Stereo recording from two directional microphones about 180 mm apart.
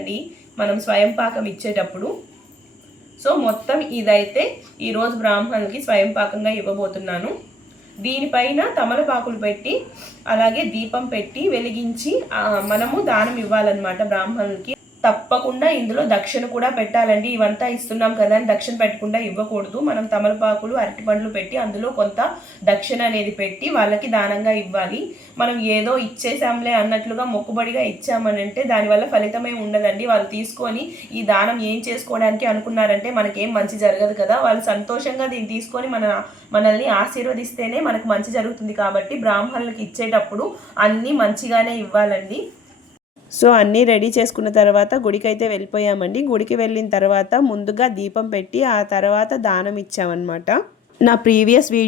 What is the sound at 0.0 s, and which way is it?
A woman's voice, 10° right (ahead or behind).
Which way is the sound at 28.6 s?
10° right (ahead or behind).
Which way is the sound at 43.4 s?
40° left (ahead or behind).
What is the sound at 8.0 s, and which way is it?
A woman's voice, 10° right (ahead or behind).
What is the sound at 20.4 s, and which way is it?
A woman's voice, 5° right (ahead or behind).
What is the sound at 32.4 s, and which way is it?
Speech, 5° right (ahead or behind).